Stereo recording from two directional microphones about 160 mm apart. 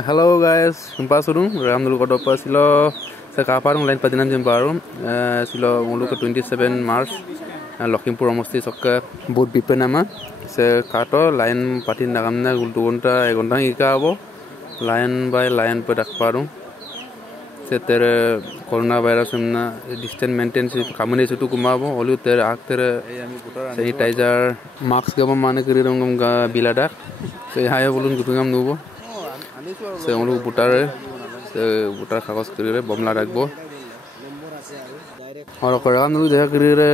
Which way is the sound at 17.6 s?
10° left (ahead or behind).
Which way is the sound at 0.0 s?
25° left (ahead or behind).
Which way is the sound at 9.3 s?
30° left (ahead or behind).